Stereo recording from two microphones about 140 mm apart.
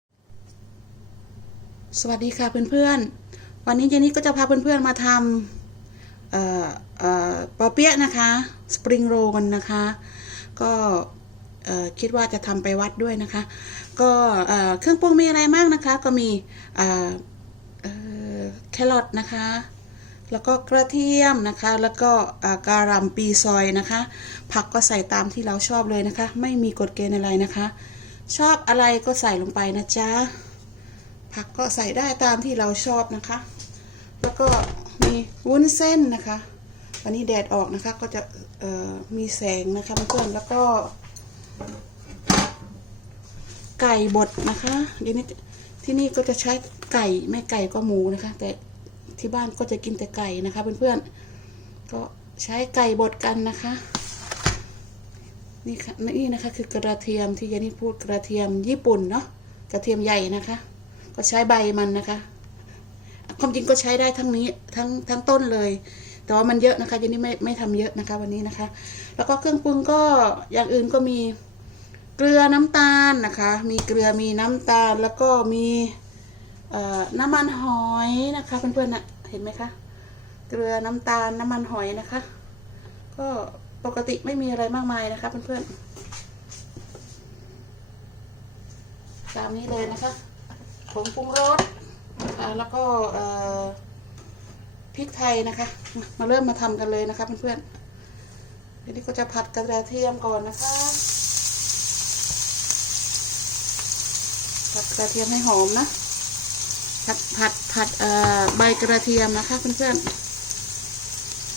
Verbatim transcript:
สวัสดีค่ะเพื่อนๆวันนี้เจนนี่ก็จะพาเพื่อนๆมาทำเอ่อเอ่อปอเปี๊ยะนะคะสปริงโรลกันนะคะก็เอ่อคิดว่าจะทำไปวัดด้วยนะคะก็เอ่อเครื่องปรุงมีอะไรมากนะคะก็มีเอ่อเอ่อแครอทนะคะแล้วก็กระเทียมนะคะแล้วก็กะหล่ำปีซอยนะคะผักก็ใส่ตามที่เราชอบเลยนะคะไม่มีกฎเกณฑ์อะไรนะคะชอบอะไรก็ใส่ลงไปนะจ๊ะผักก็ใส่ได้ตามที่เราชอบนะคะแล้วก็มีวุ้นเส้นนะคะวันนี้แดดออกนะคะก็จะเอ่อมีแสงนะคะเพื่อนๆแล้วก็ไก่บดนะคะเดี๋ยวนี้ที่นี่ก็จะใช้ไก่ไม่ไก่ก็หมูนะคะแต่ที่บ้านก็จะกินแต่ไก่นะคะเพื่อนๆก็ใช้ไก่บดกันนะคะนี่ค่ะนี่นะคะคือกระเทียมที่ยานี่พูดกระเทียมญี่ปุ่นเนาะกระเทียมใหญ่นะคะก็ใช้ใบมันนะคะความจริงก็ใช้ได้ทั้งนี้ทั้งทั้งต้นเลยแต่ว่ามันเยอะนะคะยานี่ไม่ไม่ทำเยอะนะคะวันนี้นะคะแล้วก็เครื่องปรุงก็อย่างอื่นก็มีเกลือน้ำตาลนะคะมีเกลือมีน้ำตาลแล้วก็มีน้ำมันหอยนะคะเพื่อนๆนะเห็นไหมคะเกลือน้ำตาลน้ำมันหอยนะคะก็ปกติไม่มีอะไรมากมายนะคะเพื่อนๆตามนี้เลยนะคะผงปรุงรสแล้วก็พริกไทยนะคะมาเริ่มมาทำกันเลยนะคะเพื่อนๆทีนี้ก็จะผัดกระเทียมก่อนนะคะผัดกระเทียมให้หอมนะผัดผัดผัดใบกระเทียมนะคะเพื่อน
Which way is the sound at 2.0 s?
80° left.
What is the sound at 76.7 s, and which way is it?
A woman's voice, 35° left (ahead or behind).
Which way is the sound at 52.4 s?
65° left (ahead or behind).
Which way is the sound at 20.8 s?
90° left.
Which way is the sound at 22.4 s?
90° left.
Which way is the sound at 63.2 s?
70° left (ahead or behind).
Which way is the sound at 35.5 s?
85° left.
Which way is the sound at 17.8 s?
90° left.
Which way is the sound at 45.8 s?
65° left (ahead or behind).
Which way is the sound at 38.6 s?
55° left (ahead or behind).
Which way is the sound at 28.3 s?
55° left (ahead or behind).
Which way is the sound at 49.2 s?
50° left (ahead or behind).